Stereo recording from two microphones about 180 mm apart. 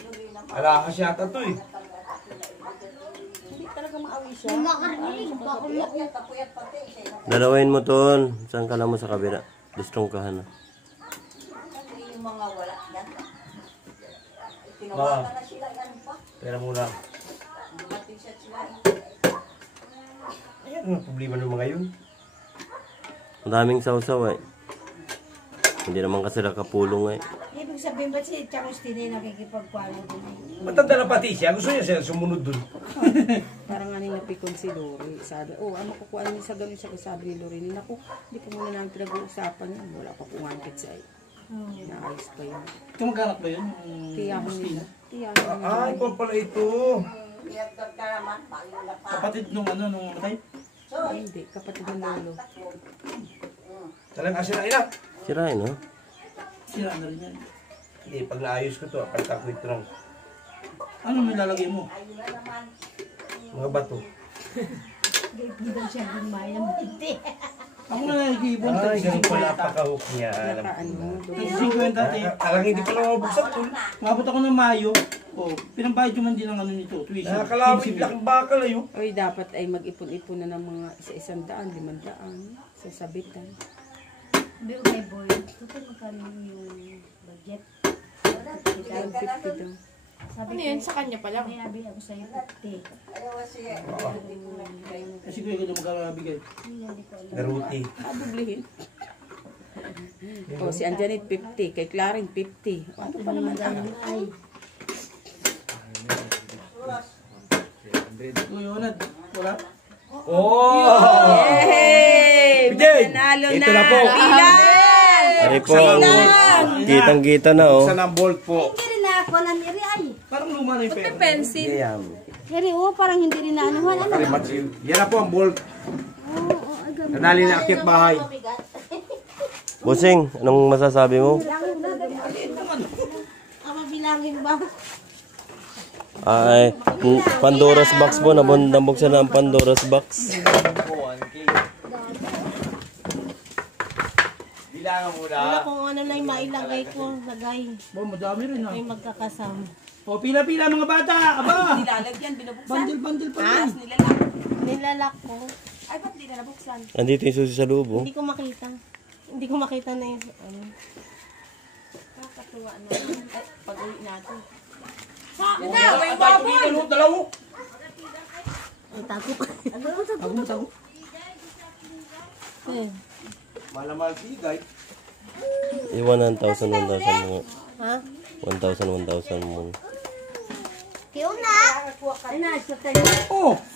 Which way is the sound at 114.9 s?
65° right (ahead or behind).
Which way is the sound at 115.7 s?
40° right (ahead or behind).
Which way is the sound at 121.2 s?
60° right (ahead or behind).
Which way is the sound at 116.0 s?
40° left (ahead or behind).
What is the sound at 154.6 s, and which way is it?
Speech, 35° right (ahead or behind).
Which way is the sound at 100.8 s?
50° left (ahead or behind).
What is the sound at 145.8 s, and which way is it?
Speech, 40° right (ahead or behind).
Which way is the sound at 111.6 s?
50° left (ahead or behind).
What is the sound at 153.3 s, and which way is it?
Speech, 35° right (ahead or behind).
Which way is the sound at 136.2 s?
30° right (ahead or behind).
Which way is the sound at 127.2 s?
10° left (ahead or behind).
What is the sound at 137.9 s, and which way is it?
Speech, 35° right (ahead or behind).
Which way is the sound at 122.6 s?
30° left (ahead or behind).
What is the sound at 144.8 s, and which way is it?
Speech, 25° left (ahead or behind).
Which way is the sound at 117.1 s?
45° right (ahead or behind).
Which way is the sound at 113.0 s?
50° left (ahead or behind).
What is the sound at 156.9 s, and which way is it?
Speech, 45° right (ahead or behind).